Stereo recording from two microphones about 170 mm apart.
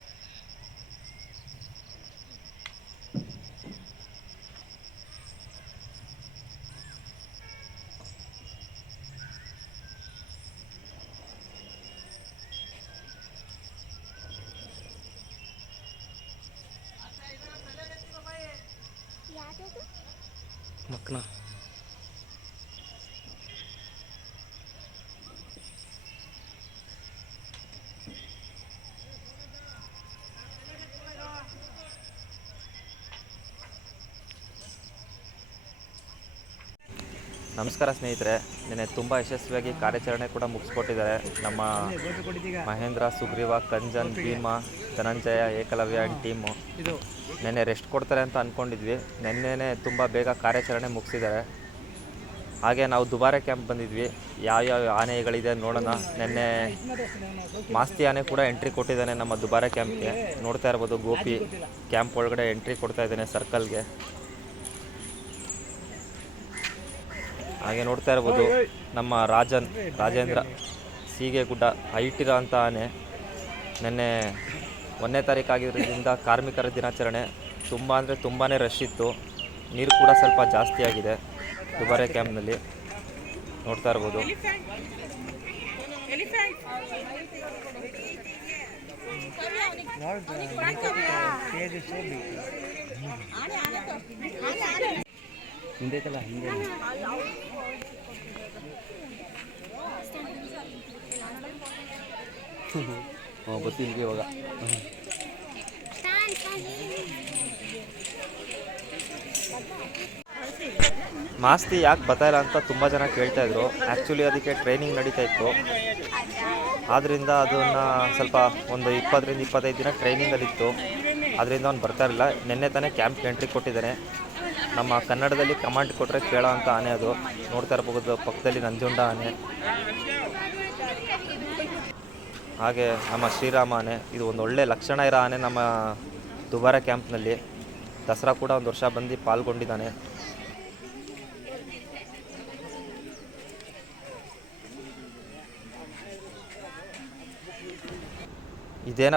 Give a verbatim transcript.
मखना ನಮಸ್ಕಾರ ಸ್ನೇಹಿತರೆ, ನೆನ್ನೆ ತುಂಬ ಯಶಸ್ವಿಯಾಗಿ ಕಾರ್ಯಾಚರಣೆ ಕೂಡ ಮುಗಿಸ್ಕೊಟ್ಟಿದ್ದಾರೆ ನಮ್ಮ ಮಹೇಂದ್ರ, ಸುಗ್ರೀವ, ಕಂಜನ್, ಭೀಮ, ಧನಂಜಯ, ಏಕಲವ್ಯ ಆ್ಯಂಡ್ ಟೀಮು. ನೆನ್ನೆ ರೆಸ್ಟ್ ಕೊಡ್ತಾರೆ ಅಂತ ಅಂದ್ಕೊಂಡಿದ್ವಿ, ನೆನ್ನೆನೇ ತುಂಬ ಬೇಗ ಕಾರ್ಯಾಚರಣೆ ಮುಗಿಸಿದ್ದಾರೆ. ಹಾಗೆ ನಾವು ದುಬಾರೆ ಕ್ಯಾಂಪ್ ಬಂದಿದ್ವಿ, ಯಾವ್ಯಾವ ಆನೆಗಳಿದೆ ನೋಡೋಣ. ನೆನ್ನೆ ಮಾಸ್ತಿ ಆನೆ ಕೂಡ ಎಂಟ್ರಿ ಕೊಟ್ಟಿದ್ದಾನೆ ನಮ್ಮ ದುಬಾರೆ ಕ್ಯಾಂಪ್ಗೆ. ನೋಡ್ತಾ ಇರ್ಬೋದು, ಗೋಪಿ ಕ್ಯಾಂಪ್ ಒಳಗಡೆ ಎಂಟ್ರಿ ಕೊಡ್ತಾ ಇದ್ದಾನೆ ಸರ್ಕಲ್ಗೆ. ಹಾಗೆ ನೋಡ್ತಾ ಇರ್ಬೋದು ನಮ್ಮ ರಾಜನ್ ರಾಜೇಂದ್ರ ಸೀಗೆಗುಡ್ಡ ಹೈಟಿರೋ ಅಂಥ ಆನೆ. ನೆನ್ನೆ ಒಂದನೇ ತಾರೀಕು ಆಗಿರೋದ್ರಿಂದ ಕಾರ್ಮಿಕರ ದಿನಾಚರಣೆ ತುಂಬ ಅಂದರೆ ತುಂಬಾ ರಶ್ ಇತ್ತು. ನೀರು ಕೂಡ ಸ್ವಲ್ಪ ಜಾಸ್ತಿ ಆಗಿದೆ ದುಬಾರೆ ಕ್ಯಾಂಪ್ನಲ್ಲಿ, ನೋಡ್ತಾ ಇರ್ಬೋದು. ಹಿಂದೈತಲ್ಲ ಹಿಂದೆ ಹಾಂ ಬತ್ತಿ ಇಲ್ಲಿಗೆ ಇವಾಗ. ಮಾಸ್ತಿ ಯಾಕೆ ಬರ್ತಾಯಿಲ್ಲ ಅಂತ ತುಂಬ ಜನ ಕೇಳ್ತಾಯಿದ್ರು. ಆ್ಯಕ್ಚುಲಿ ಅದಕ್ಕೆ ಟ್ರೈನಿಂಗ್ ನಡೀತಾ ಇತ್ತು, ಆದ್ದರಿಂದ ಅದನ್ನು ಸ್ವಲ್ಪ ಒಂದು ಇಪ್ಪತ್ತರಿಂದ ಇಪ್ಪತ್ತೈದು ದಿನ ಟ್ರೈನಿಂಗಲ್ಲಿತ್ತು, ಅದರಿಂದ ಅವ್ನು ಬರ್ತಾಯಿರಲಿಲ್ಲ. ನಿನ್ನೆ ತಾನೇ ಕ್ಯಾಂಪ್ಗೆ ಎಂಟ್ರಿ ಕೊಟ್ಟಿದ್ದಾನೆ. ನಮ್ಮ ಕನ್ನಡದಲ್ಲಿ ಕಮಾಂಡ್ ಕೊಟ್ಟರೆ ಕೇಳೋ ಅಂಥ ಆನೆ ಅದು. ನೋಡ್ತಾ ಇರ್ಬೋದು ಪಕ್ಕದಲ್ಲಿ ನಂಜುಂಡ ಆನೆ, ಹಾಗೆ ನಮ್ಮ ಶ್ರೀರಾಮ ಆನೆ. ಇದು ಒಂದು ಒಳ್ಳೆ ಲಕ್ಷಣ ಇರೋ ಆನೆ ನಮ್ಮ ದುಬಾರೆ ಕ್ಯಾಂಪ್ನಲ್ಲಿ. ದಸರಾ ಕೂಡ ಒಂದು ವರ್ಷ ಬಂದು ಪಾಲ್ಗೊಂಡಿದ್ದಾನೆ. ಇದೇನ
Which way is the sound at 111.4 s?
5° right (ahead or behind).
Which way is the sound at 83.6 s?
5° left (ahead or behind).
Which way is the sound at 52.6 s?
Centre (ahead or behind).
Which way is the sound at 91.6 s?
45° left (ahead or behind).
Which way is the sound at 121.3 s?
5° right (ahead or behind).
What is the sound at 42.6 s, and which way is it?
Speech, 5° right (ahead or behind).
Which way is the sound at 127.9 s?
10° right (ahead or behind).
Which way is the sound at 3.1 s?
10° right (ahead or behind).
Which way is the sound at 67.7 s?
5° left (ahead or behind).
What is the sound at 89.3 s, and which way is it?
Speech, 30° left (ahead or behind).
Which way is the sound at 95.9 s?
55° right (ahead or behind).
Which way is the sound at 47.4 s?
Centre (ahead or behind).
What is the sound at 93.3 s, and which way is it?
Speech, 30° left (ahead or behind).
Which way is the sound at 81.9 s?
Centre (ahead or behind).